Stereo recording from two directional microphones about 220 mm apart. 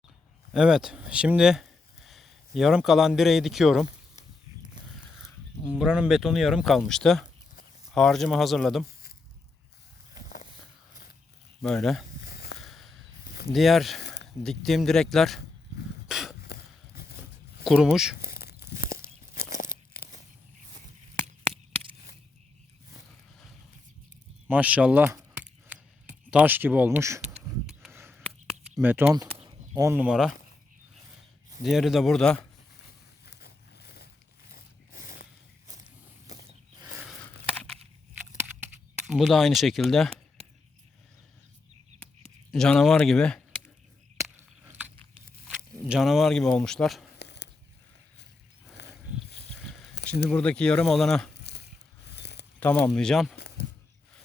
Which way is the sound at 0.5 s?
5° right (ahead or behind).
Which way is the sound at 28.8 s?
10° right (ahead or behind).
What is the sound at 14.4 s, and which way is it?
Speech, centre (ahead or behind).